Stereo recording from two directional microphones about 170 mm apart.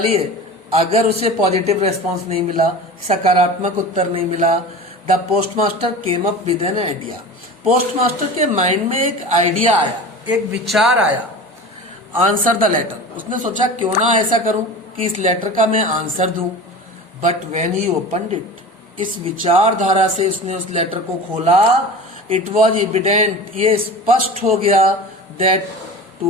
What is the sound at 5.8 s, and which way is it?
Speech, 35° right (ahead or behind).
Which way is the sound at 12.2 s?
50° right (ahead or behind).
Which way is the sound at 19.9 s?
35° right (ahead or behind).